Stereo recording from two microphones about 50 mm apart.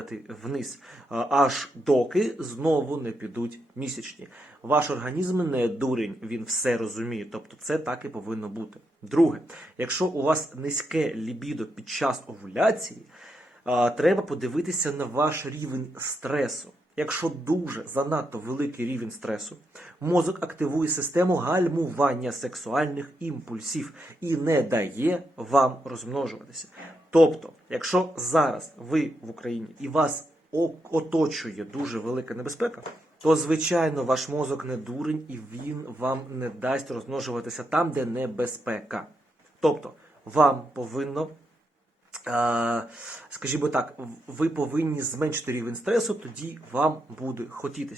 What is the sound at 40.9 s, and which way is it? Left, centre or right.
Speech, centre.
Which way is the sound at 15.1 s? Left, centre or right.
Right.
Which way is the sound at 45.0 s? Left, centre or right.
Right.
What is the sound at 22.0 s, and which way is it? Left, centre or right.
Speech, centre.